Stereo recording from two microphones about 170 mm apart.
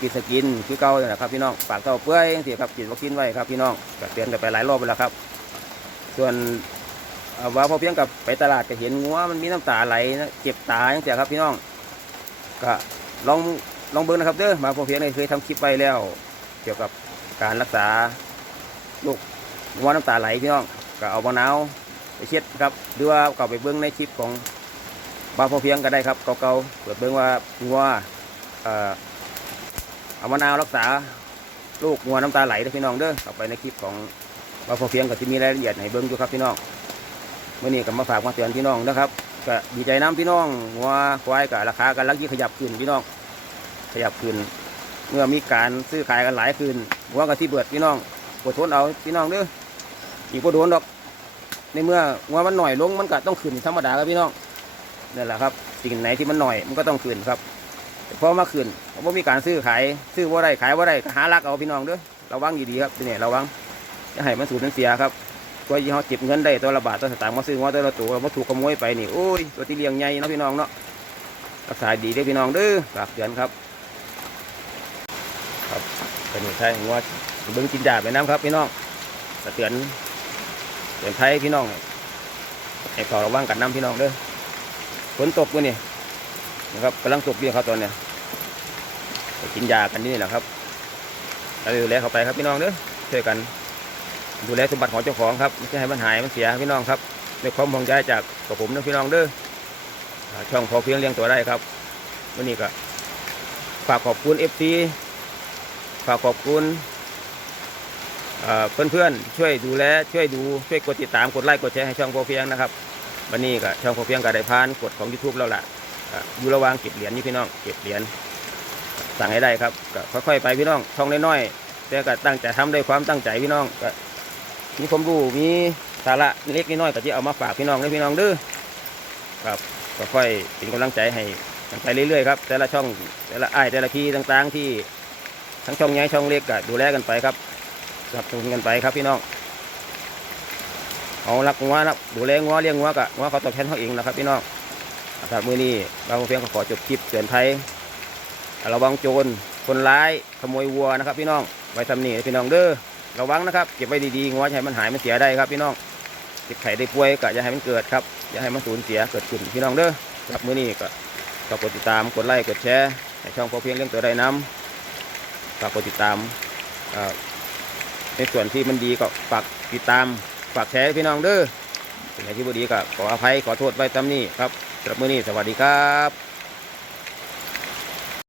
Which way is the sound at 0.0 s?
20° right (ahead or behind).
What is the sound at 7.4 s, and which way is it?
Speech, 15° right (ahead or behind).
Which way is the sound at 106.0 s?
5° right (ahead or behind).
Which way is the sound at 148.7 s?
5° right (ahead or behind).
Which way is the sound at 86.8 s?
5° right (ahead or behind).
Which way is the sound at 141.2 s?
5° right (ahead or behind).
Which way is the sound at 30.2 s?
15° right (ahead or behind).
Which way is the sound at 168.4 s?
10° right (ahead or behind).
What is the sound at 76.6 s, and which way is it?
Speech, 5° right (ahead or behind).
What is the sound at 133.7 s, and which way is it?
Speech, 5° right (ahead or behind).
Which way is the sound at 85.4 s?
5° right (ahead or behind).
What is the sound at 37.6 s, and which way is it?
Speech, 15° right (ahead or behind).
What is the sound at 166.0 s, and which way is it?
Speech, 10° right (ahead or behind).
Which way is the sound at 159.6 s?
10° right (ahead or behind).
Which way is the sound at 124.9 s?
15° right (ahead or behind).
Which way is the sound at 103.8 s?
5° right (ahead or behind).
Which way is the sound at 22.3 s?
15° right (ahead or behind).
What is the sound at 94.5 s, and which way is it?
Speech, 5° right (ahead or behind).